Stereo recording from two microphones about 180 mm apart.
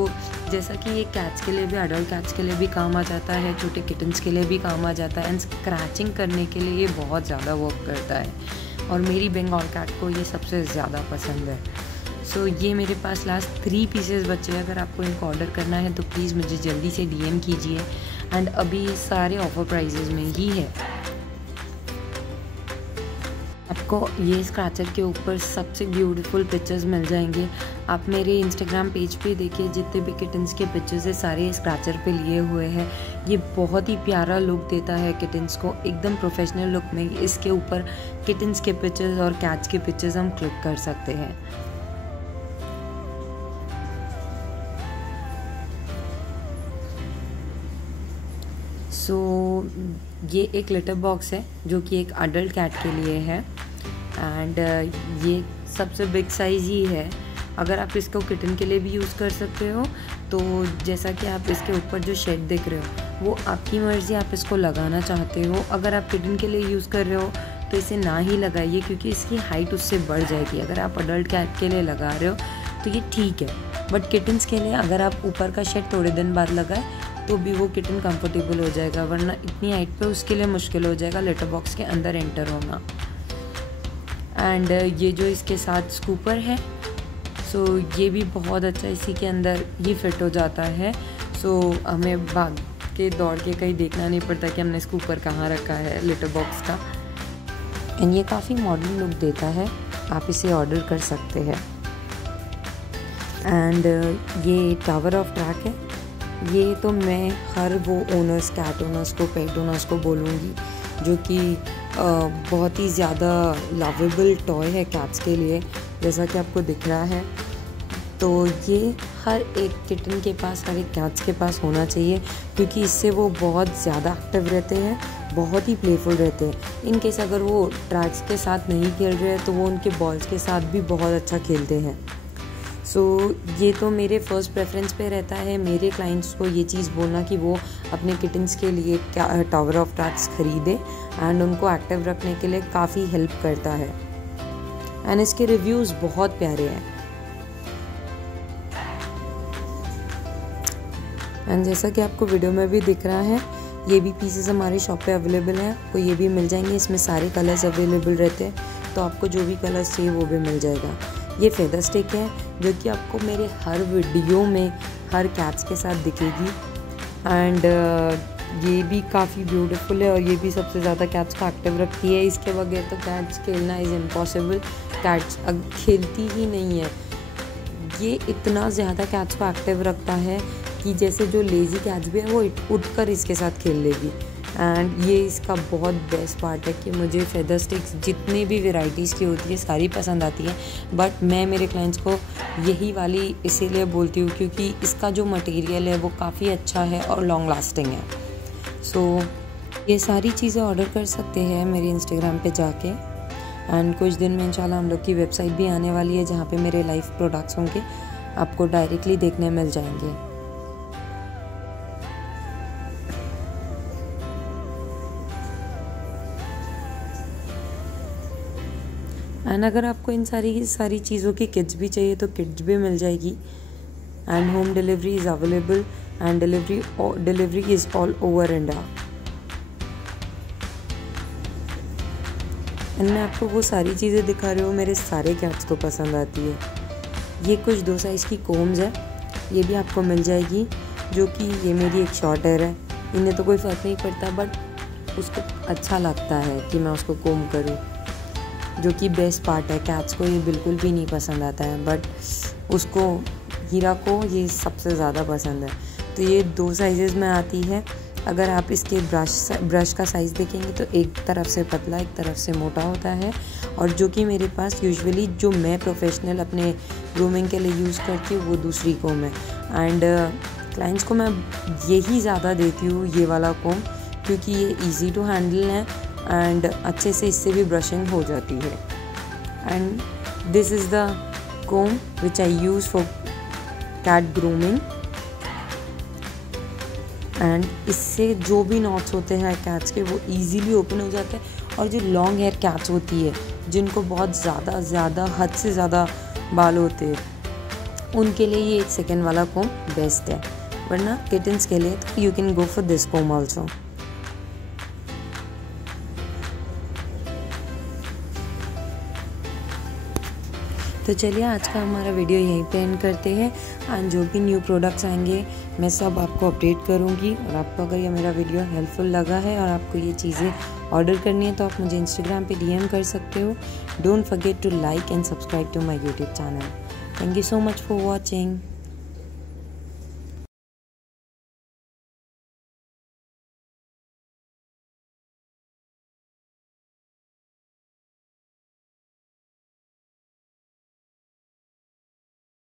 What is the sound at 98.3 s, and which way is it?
Speech, centre (ahead or behind).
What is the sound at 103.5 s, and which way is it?
Speech, centre (ahead or behind).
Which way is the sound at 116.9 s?
Centre (ahead or behind).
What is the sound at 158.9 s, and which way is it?
Speech, 5° left (ahead or behind).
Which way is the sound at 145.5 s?
5° right (ahead or behind).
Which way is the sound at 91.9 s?
25° left (ahead or behind).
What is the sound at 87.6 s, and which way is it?
Speech, 25° left (ahead or behind).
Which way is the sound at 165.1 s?
Centre (ahead or behind).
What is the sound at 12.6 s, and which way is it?
Speech, 20° left (ahead or behind).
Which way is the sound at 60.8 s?
15° left (ahead or behind).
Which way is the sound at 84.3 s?
20° left (ahead or behind).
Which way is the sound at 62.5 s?
20° left (ahead or behind).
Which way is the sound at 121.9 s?
15° left (ahead or behind).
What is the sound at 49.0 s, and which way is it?
A woman's voice, 15° left (ahead or behind).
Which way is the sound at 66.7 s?
15° left (ahead or behind).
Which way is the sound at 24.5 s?
5° left (ahead or behind).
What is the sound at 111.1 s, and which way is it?
Speech, 20° left (ahead or behind).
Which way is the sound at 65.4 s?
Centre (ahead or behind).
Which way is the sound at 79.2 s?
20° left (ahead or behind).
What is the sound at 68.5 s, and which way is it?
Speech, 15° left (ahead or behind).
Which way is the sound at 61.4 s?
Centre (ahead or behind).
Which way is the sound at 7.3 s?
Centre (ahead or behind).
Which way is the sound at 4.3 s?
25° left (ahead or behind).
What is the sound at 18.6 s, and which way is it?
Speech, 10° left (ahead or behind).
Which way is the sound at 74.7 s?
30° left (ahead or behind).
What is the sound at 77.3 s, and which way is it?
Speech, centre (ahead or behind).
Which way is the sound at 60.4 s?
Centre (ahead or behind).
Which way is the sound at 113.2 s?
20° left (ahead or behind).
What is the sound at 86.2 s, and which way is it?
Speech, 30° left (ahead or behind).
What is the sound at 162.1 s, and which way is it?
Speech, centre (ahead or behind).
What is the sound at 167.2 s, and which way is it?
Speech, 5° left (ahead or behind).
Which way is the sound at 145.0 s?
15° left (ahead or behind).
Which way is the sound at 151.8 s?
20° left (ahead or behind).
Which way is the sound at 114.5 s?
20° left (ahead or behind).